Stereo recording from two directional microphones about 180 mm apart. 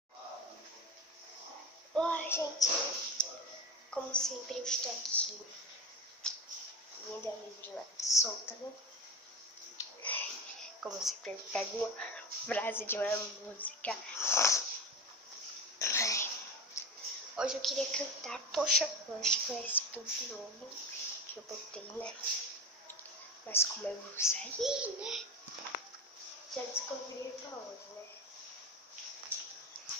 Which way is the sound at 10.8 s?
Centre (ahead or behind).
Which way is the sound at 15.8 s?
15° left (ahead or behind).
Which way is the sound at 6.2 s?
5° left (ahead or behind).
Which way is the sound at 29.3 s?
15° right (ahead or behind).